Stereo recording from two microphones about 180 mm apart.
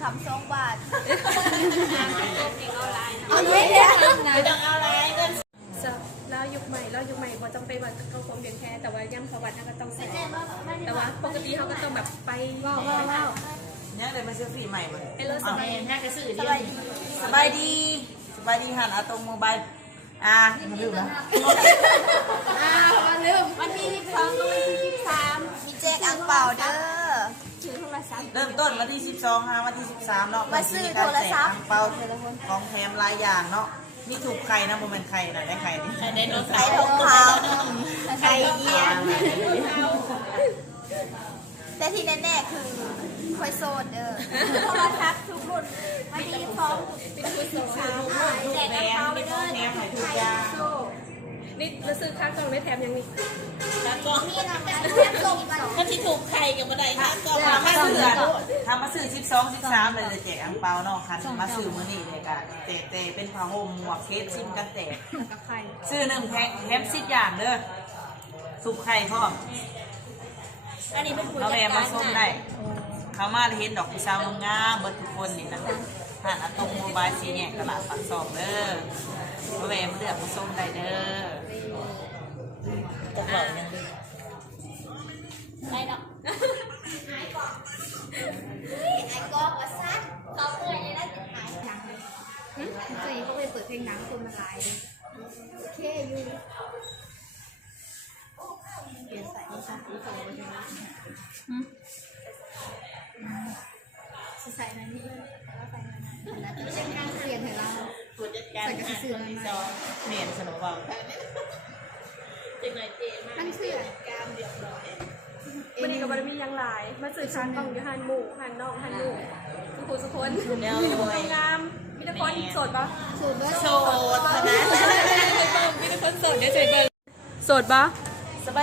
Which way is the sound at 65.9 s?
10° left (ahead or behind).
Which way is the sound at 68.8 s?
5° left (ahead or behind).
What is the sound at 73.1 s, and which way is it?
A woman's voice, centre (ahead or behind).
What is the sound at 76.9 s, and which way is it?
A woman's voice, centre (ahead or behind).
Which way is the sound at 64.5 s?
15° left (ahead or behind).